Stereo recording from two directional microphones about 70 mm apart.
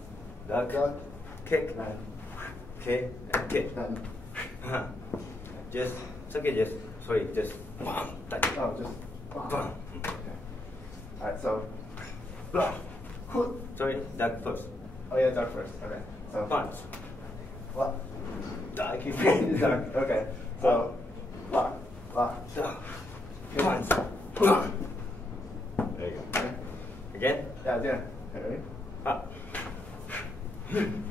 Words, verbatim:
duck, duck. kick, nine. kick, and kick. Nine. Just, okay, just, sorry, just, bam, touch. Oh, just, bam. bam. Okay. Alright, so, blah. Sorry, duck first. Oh yeah, duck first, okay. So, punch. What? Duck, I keep saying duck, okay. So, blah, blah, duck, punch, punch. There you go. Okay. Again? Yeah, again. Okay, ready? Up.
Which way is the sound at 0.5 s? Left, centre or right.
Left.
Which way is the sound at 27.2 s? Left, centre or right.
Left.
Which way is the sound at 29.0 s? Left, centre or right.
Left.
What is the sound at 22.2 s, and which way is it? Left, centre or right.
A man's voice, left.